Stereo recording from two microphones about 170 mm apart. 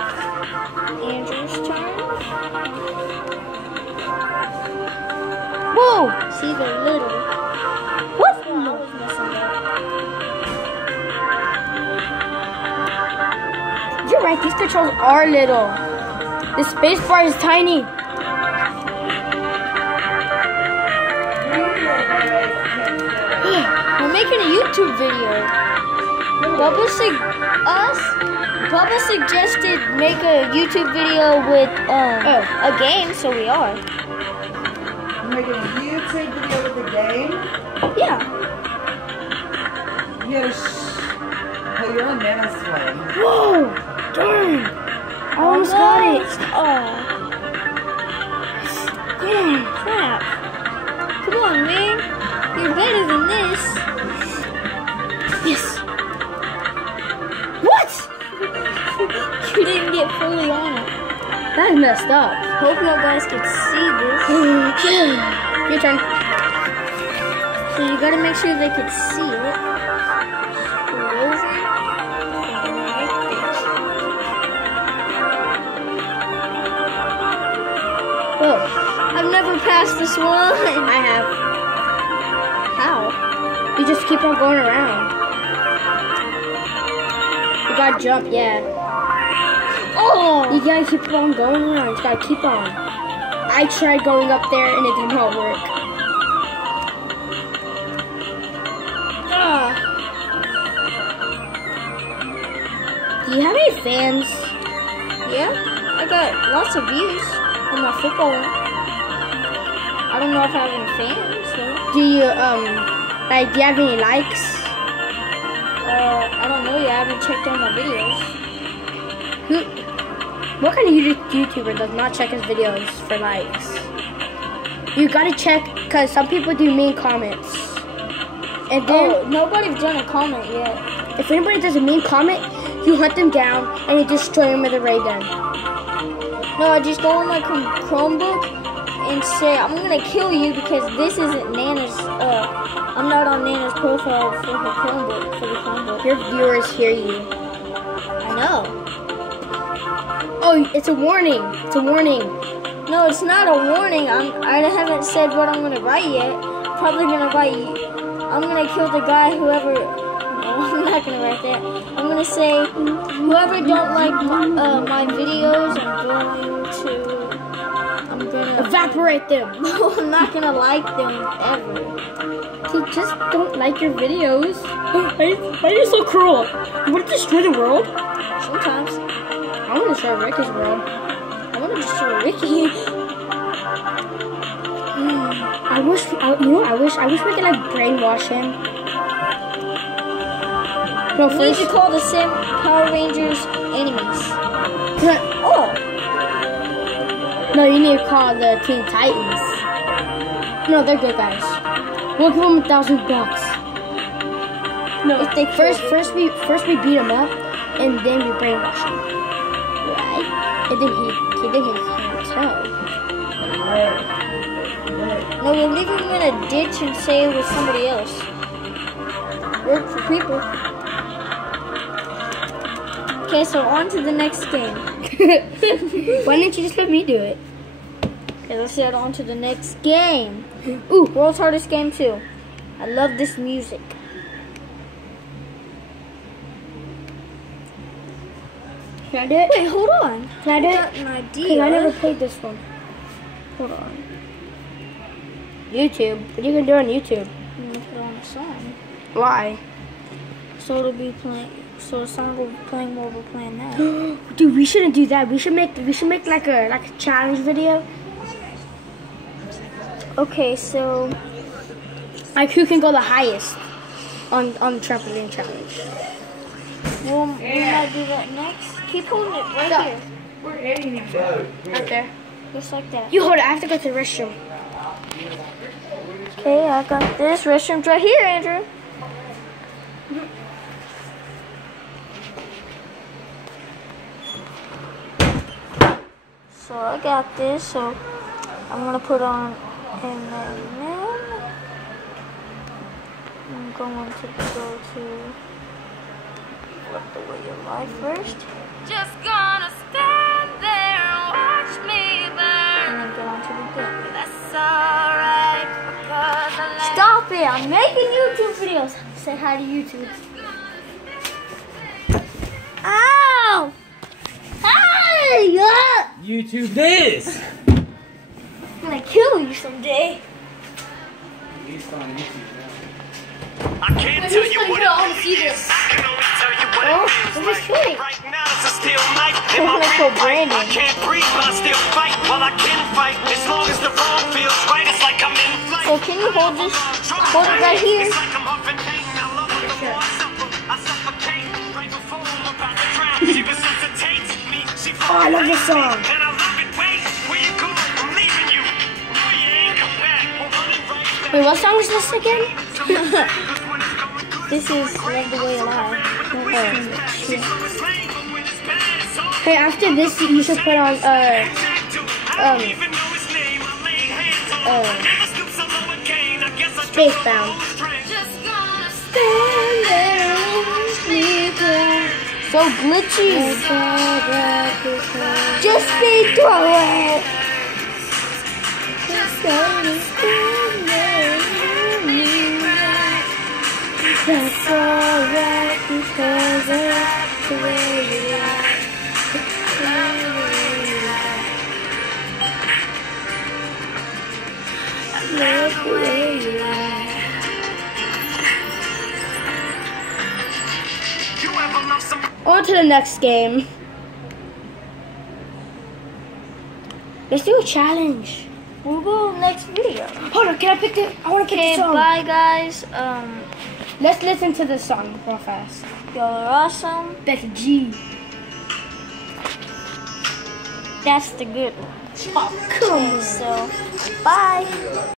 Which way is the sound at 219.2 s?
20° left (ahead or behind).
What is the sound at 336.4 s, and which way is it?
Speech, 25° left (ahead or behind).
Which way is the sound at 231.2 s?
15° left (ahead or behind).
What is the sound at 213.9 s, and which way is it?
Music, 50° left (ahead or behind).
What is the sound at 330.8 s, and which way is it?
Music, centre (ahead or behind).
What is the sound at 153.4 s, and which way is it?
A woman's voice, 20° left (ahead or behind).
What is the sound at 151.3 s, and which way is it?
Speech, 15° left (ahead or behind).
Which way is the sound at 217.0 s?
Centre (ahead or behind).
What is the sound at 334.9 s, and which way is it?
Music, centre (ahead or behind).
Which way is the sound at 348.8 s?
30° right (ahead or behind).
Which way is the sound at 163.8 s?
5° left (ahead or behind).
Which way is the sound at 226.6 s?
45° right (ahead or behind).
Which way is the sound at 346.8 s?
10° right (ahead or behind).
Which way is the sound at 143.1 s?
35° left (ahead or behind).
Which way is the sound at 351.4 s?
35° right (ahead or behind).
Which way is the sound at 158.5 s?
30° left (ahead or behind).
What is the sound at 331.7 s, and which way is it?
Music, 40° left (ahead or behind).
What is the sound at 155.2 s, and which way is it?
A woman's voice, 25° left (ahead or behind).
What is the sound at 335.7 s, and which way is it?
Speech, 5° left (ahead or behind).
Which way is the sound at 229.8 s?
90° left.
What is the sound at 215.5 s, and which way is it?
Speech, 5° left (ahead or behind).